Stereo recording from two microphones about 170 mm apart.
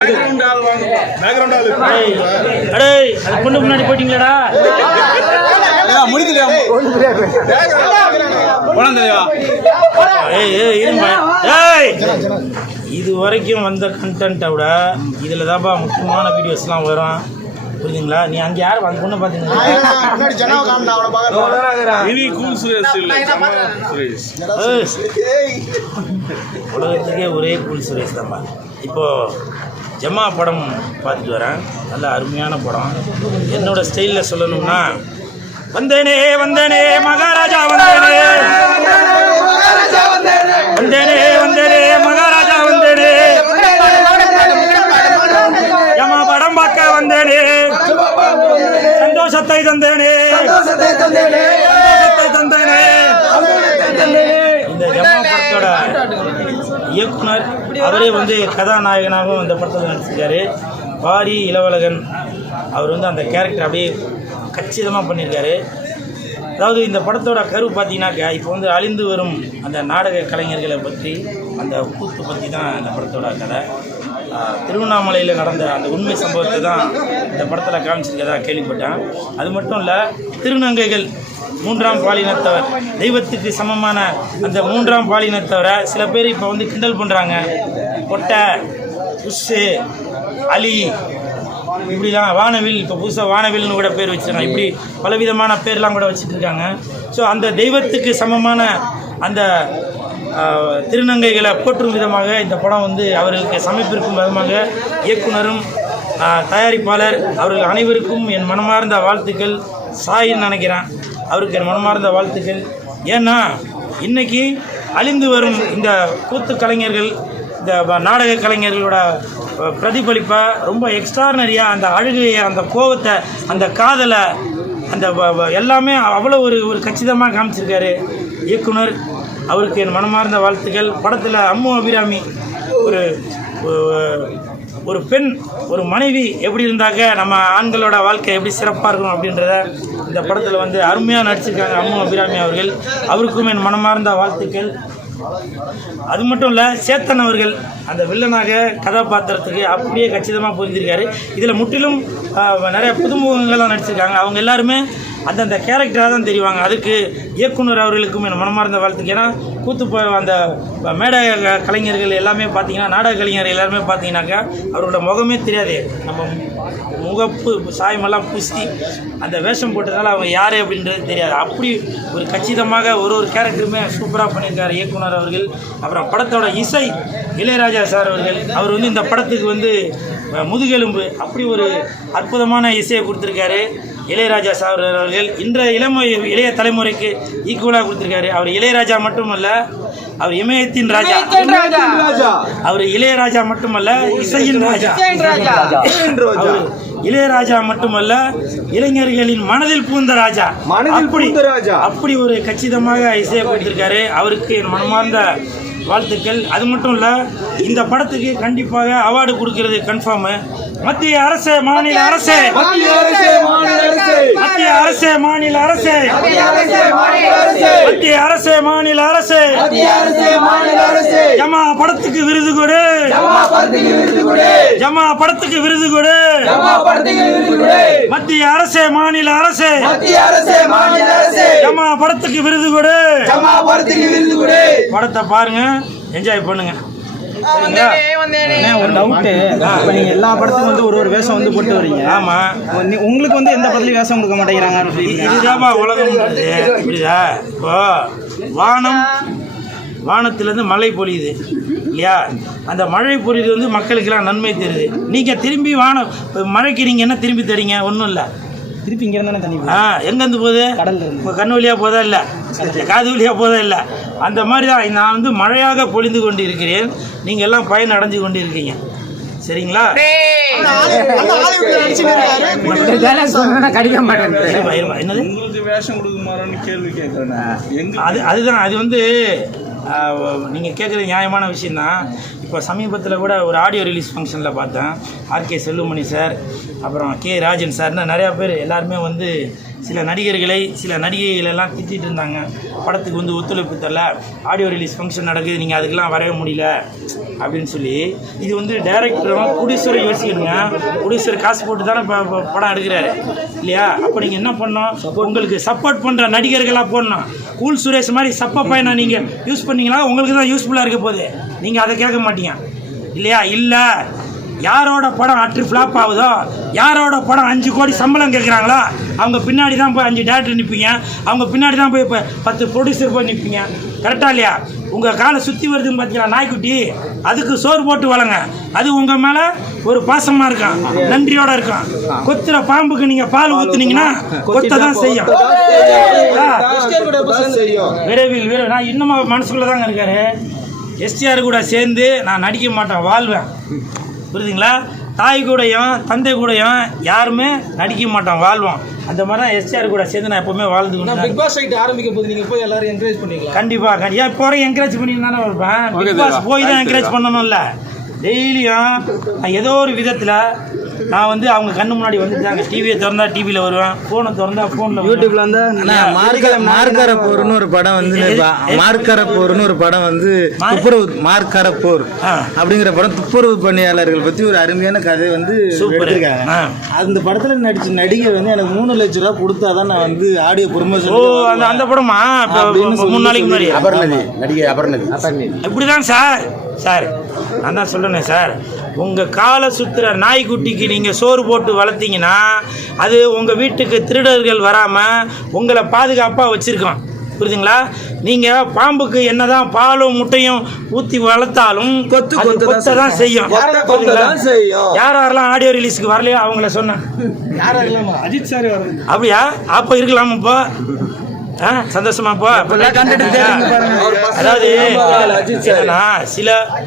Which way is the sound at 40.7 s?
Centre (ahead or behind).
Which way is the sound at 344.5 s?
5° left (ahead or behind).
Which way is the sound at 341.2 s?
Centre (ahead or behind).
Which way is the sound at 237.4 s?
75° right (ahead or behind).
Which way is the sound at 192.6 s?
5° left (ahead or behind).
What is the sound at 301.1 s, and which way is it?
A man's voice, 10° left (ahead or behind).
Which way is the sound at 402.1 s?
70° right (ahead or behind).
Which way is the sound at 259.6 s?
Centre (ahead or behind).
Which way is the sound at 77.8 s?
5° left (ahead or behind).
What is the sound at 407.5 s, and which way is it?
A man's voice, 55° left (ahead or behind).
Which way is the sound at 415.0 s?
35° right (ahead or behind).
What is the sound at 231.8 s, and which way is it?
A man's voice, 10° left (ahead or behind).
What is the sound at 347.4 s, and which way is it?
A man's voice, 10° left (ahead or behind).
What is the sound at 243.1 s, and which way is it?
A man's voice, 45° left (ahead or behind).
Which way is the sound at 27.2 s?
10° left (ahead or behind).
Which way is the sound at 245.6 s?
5° left (ahead or behind).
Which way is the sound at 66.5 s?
10° left (ahead or behind).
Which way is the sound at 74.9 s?
5° left (ahead or behind).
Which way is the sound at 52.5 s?
75° right (ahead or behind).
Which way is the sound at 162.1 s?
5° left (ahead or behind).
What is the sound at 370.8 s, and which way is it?
A man's voice, 65° right (ahead or behind).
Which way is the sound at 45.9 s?
15° left (ahead or behind).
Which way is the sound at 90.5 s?
5° left (ahead or behind).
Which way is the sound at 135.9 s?
10° left (ahead or behind).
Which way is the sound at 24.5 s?
5° left (ahead or behind).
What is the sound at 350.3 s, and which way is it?
A man's voice, 5° left (ahead or behind).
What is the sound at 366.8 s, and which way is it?
A man's voice, 70° right (ahead or behind).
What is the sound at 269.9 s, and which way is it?
Speech, 65° right (ahead or behind).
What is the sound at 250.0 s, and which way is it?
A man's voice, centre (ahead or behind).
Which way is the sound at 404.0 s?
30° right (ahead or behind).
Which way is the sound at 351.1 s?
40° left (ahead or behind).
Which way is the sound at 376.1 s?
50° right (ahead or behind).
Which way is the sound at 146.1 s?
10° left (ahead or behind).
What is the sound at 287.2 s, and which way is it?
A man's voice, 5° left (ahead or behind).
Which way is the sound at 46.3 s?
10° left (ahead or behind).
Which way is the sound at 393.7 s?
5° left (ahead or behind).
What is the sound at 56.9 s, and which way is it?
A man's voice, 10° left (ahead or behind).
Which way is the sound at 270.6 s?
25° left (ahead or behind).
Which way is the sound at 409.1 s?
Centre (ahead or behind).